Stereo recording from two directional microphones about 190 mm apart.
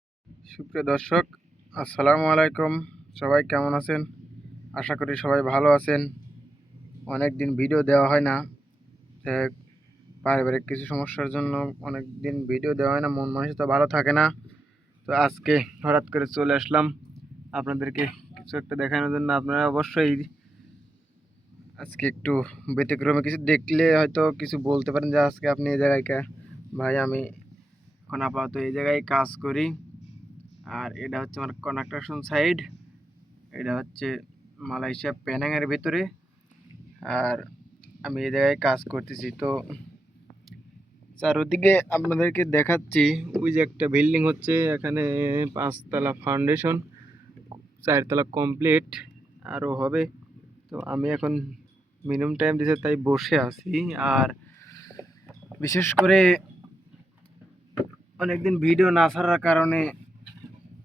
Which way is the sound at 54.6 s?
15° left (ahead or behind).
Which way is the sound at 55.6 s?
15° left (ahead or behind).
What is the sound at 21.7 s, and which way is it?
Speech, 5° left (ahead or behind).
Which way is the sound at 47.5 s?
15° right (ahead or behind).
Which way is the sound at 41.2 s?
Centre (ahead or behind).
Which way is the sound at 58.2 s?
Centre (ahead or behind).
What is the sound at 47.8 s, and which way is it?
Speech, 15° right (ahead or behind).